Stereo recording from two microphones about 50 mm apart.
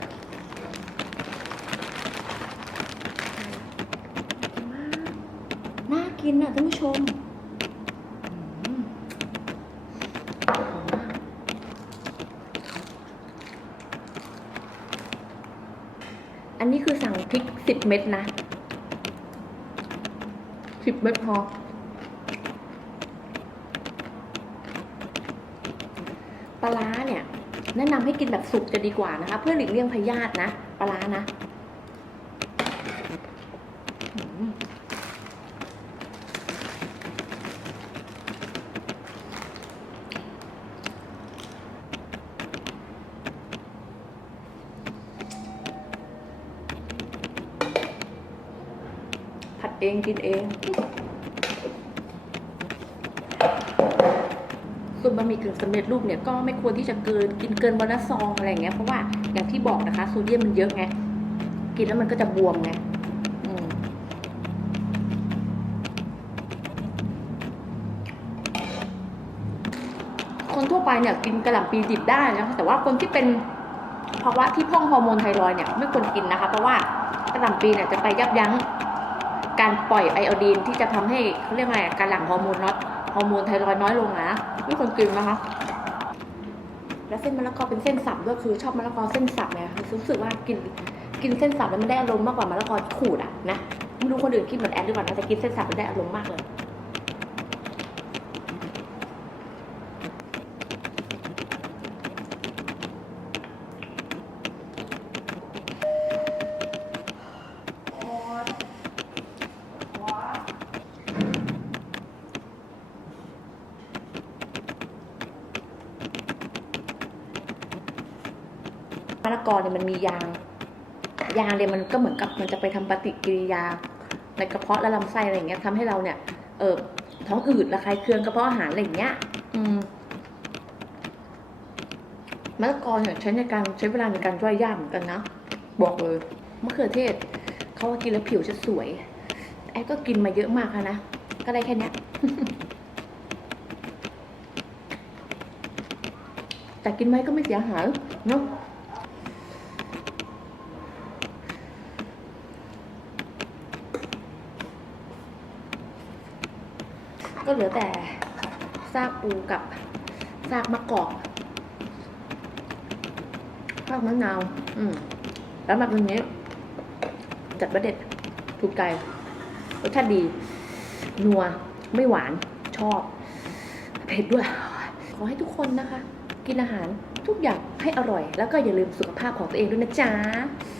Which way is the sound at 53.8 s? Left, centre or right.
Left.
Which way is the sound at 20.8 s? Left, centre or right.
Centre.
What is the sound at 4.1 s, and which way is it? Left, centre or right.
Vehicle, centre.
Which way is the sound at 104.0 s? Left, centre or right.
Centre.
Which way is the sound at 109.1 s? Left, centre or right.
Centre.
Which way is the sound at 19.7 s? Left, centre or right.
Centre.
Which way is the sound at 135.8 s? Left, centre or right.
Centre.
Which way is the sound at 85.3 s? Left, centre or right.
Centre.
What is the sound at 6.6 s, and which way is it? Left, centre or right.
Speech, centre.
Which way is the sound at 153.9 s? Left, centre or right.
Centre.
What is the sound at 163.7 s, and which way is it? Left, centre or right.
Speech, centre.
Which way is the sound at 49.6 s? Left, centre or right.
Centre.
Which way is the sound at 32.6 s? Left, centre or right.
Centre.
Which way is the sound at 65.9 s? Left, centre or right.
Centre.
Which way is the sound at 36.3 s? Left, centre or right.
Centre.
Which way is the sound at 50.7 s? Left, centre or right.
Centre.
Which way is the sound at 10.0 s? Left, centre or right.
Centre.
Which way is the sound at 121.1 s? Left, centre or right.
Centre.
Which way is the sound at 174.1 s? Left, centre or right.
Centre.